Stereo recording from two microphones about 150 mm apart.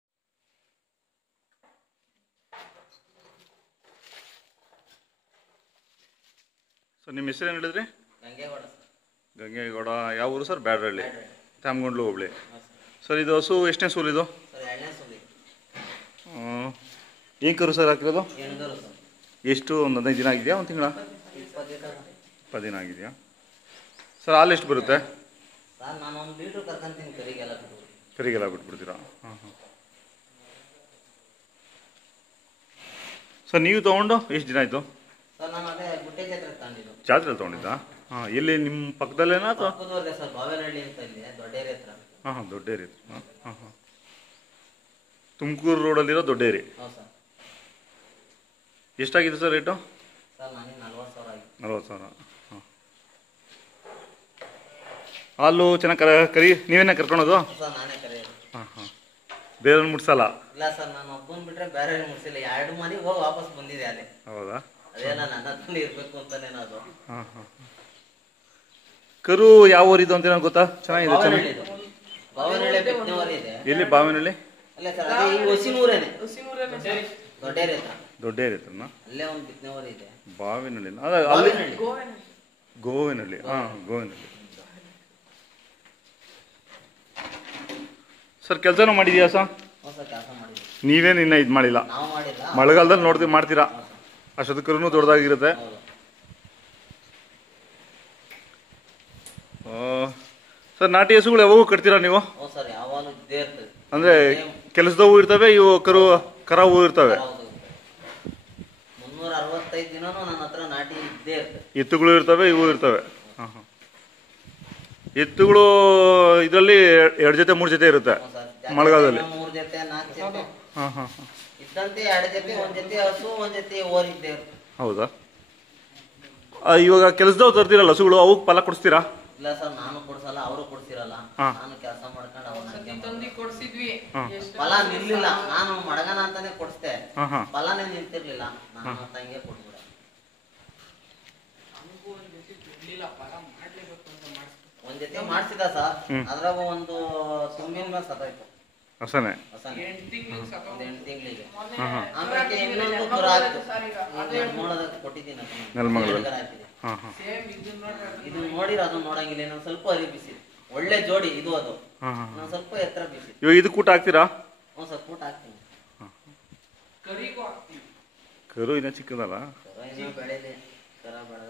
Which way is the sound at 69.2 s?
15° right (ahead or behind).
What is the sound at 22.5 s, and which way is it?
A man's voice, 10° right (ahead or behind).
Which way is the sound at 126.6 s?
15° right (ahead or behind).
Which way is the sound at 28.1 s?
15° right (ahead or behind).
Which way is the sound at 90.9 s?
Centre (ahead or behind).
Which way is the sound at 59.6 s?
10° right (ahead or behind).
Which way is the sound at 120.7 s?
20° right (ahead or behind).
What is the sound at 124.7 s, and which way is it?
Speech, 15° right (ahead or behind).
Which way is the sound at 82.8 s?
15° right (ahead or behind).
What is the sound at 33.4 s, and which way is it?
A man's voice, centre (ahead or behind).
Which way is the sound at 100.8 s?
10° right (ahead or behind).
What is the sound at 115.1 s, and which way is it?
Speech, 5° right (ahead or behind).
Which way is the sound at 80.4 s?
15° right (ahead or behind).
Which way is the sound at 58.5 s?
5° right (ahead or behind).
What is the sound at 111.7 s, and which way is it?
Speech, 10° right (ahead or behind).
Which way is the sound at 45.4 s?
5° right (ahead or behind).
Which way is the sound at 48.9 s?
10° right (ahead or behind).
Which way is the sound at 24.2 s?
10° right (ahead or behind).